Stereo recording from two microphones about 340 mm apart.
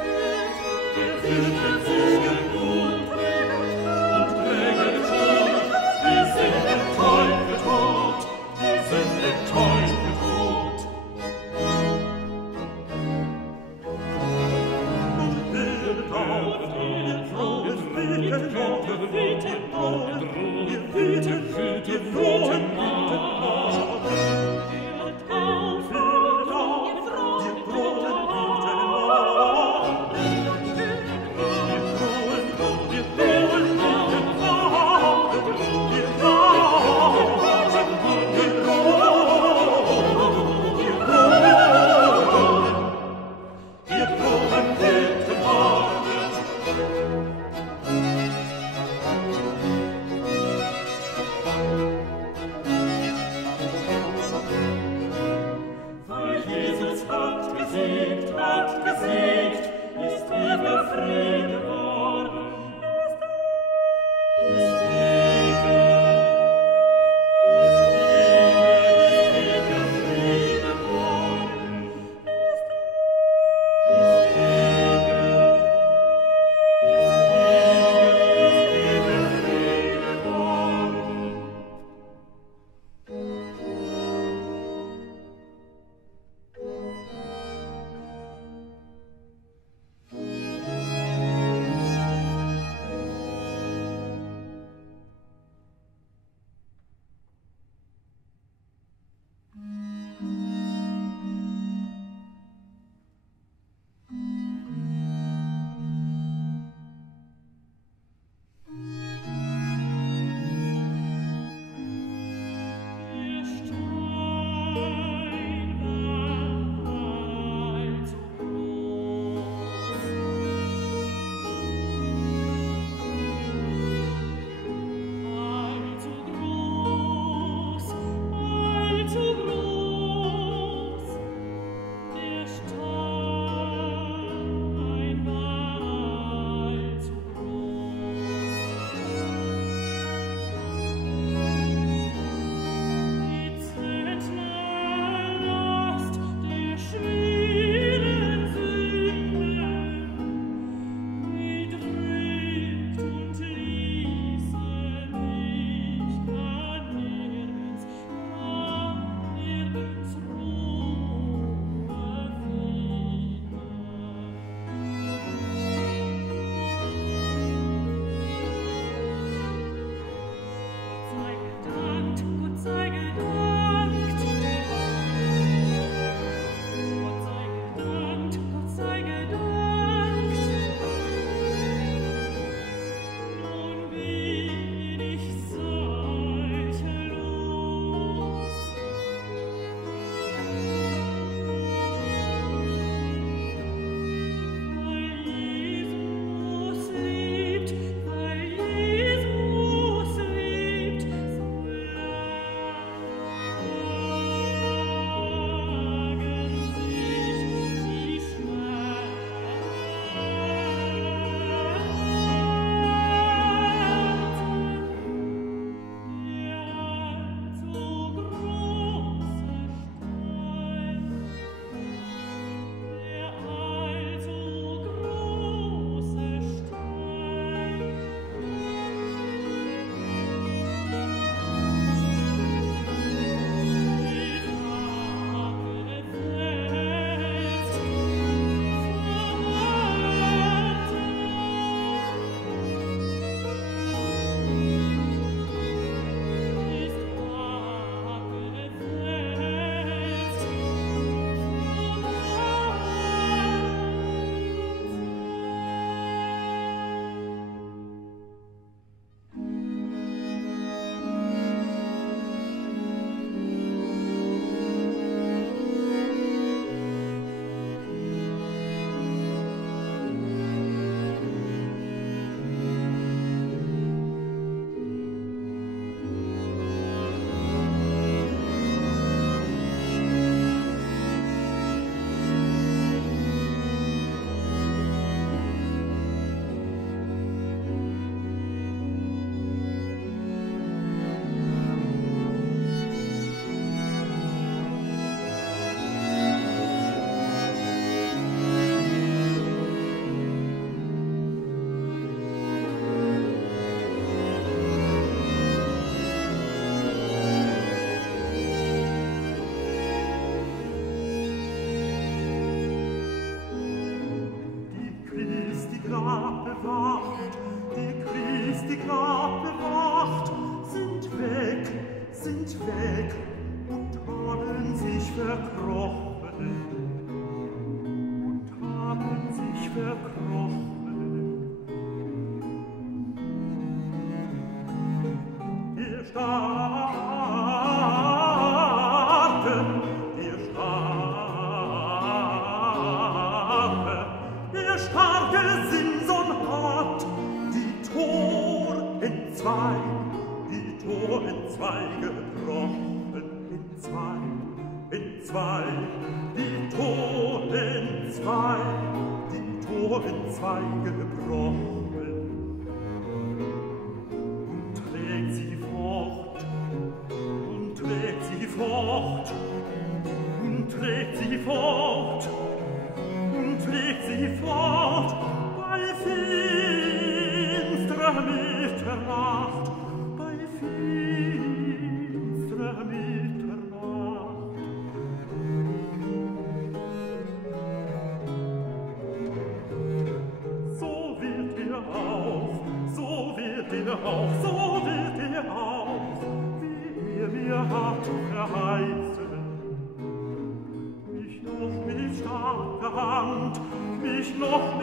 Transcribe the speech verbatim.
Mich noch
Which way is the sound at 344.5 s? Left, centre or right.
Centre.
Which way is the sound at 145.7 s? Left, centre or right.
Centre.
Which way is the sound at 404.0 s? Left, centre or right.
Centre.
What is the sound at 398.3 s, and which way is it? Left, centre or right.
Music, centre.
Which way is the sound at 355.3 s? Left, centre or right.
Centre.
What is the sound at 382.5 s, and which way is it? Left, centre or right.
Music, centre.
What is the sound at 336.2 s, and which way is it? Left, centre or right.
Music, centre.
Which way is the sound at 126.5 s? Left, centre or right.
Centre.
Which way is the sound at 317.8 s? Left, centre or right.
Centre.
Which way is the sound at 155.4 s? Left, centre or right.
Centre.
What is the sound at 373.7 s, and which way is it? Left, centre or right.
Music, centre.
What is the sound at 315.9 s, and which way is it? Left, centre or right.
Music, centre.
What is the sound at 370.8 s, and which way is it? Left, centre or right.
Opera, centre.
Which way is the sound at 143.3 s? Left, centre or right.
Right.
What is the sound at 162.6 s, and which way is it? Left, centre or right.
Music, centre.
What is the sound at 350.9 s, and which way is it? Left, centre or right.
Music, centre.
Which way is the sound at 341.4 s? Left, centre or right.
Centre.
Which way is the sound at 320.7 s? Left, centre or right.
Centre.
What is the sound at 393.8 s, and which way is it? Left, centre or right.
Opera, centre.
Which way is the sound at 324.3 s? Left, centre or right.
Centre.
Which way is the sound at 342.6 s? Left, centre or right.
Centre.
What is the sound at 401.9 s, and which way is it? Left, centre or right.
Opera, centre.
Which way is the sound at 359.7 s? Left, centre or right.
Centre.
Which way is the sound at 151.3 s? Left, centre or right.
Right.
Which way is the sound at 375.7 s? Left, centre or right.
Centre.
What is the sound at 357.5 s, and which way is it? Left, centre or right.
Music, centre.